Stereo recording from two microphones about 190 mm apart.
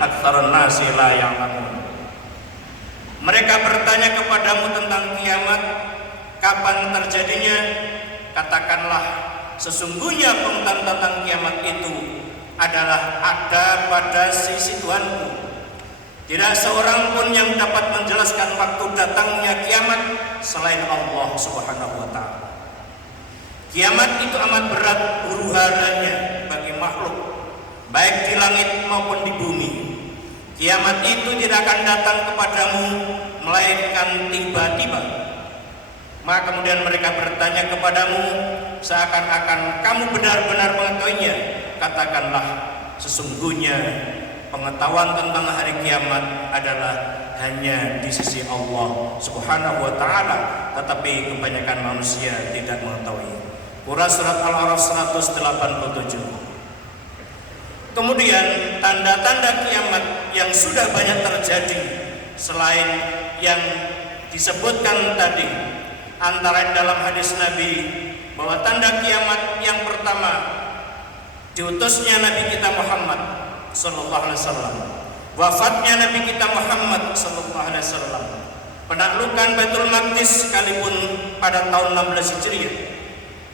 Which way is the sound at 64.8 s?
25° left (ahead or behind).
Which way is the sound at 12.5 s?
25° left (ahead or behind).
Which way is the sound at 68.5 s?
25° left (ahead or behind).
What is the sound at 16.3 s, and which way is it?
A man's voice, 25° left (ahead or behind).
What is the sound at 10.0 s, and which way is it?
A man's voice, 25° left (ahead or behind).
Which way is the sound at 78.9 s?
25° left (ahead or behind).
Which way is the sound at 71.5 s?
25° left (ahead or behind).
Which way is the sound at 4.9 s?
30° left (ahead or behind).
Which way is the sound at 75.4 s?
25° left (ahead or behind).